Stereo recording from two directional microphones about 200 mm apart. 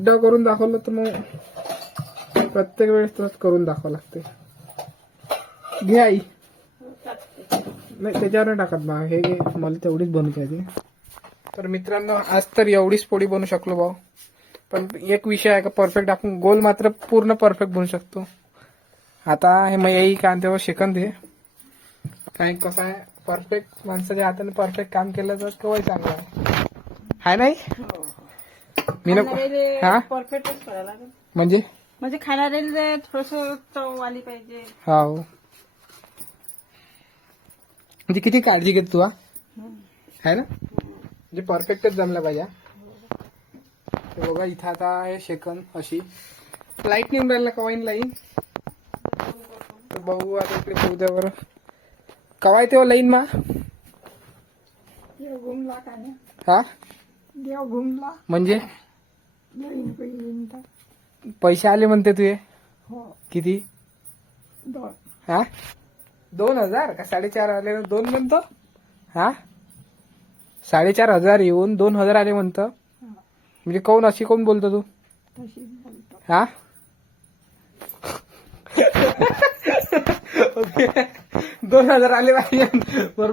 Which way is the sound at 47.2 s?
25° left (ahead or behind).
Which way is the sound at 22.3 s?
50° left (ahead or behind).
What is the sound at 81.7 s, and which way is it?
Speech, 10° left (ahead or behind).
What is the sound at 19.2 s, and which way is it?
Speech, 20° right (ahead or behind).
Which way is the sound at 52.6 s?
15° right (ahead or behind).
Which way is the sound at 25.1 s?
10° left (ahead or behind).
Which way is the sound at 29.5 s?
20° left (ahead or behind).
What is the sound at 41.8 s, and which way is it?
Speech, 25° left (ahead or behind).